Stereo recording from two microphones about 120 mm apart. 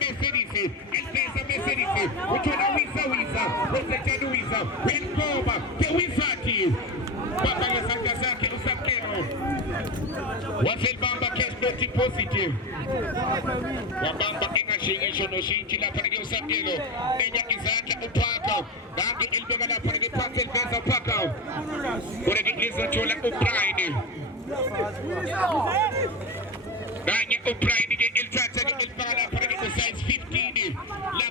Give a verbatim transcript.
se dice, el pésame se dice, uchona wisa wisa, usecha wisa, welcome, que wisaki, baba ya sangazaki usakeno, wasel bamba cash noti positive, wabamba ingashingisho no shinchi la parege usakeno, enya izaki upaka, gangi ilbega la parege patel beza upaka, parege izo chola upraini, gangi upraini, il tata il pala parege size fifteen.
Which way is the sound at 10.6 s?
45° left (ahead or behind).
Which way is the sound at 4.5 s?
40° left (ahead or behind).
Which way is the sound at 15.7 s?
40° left (ahead or behind).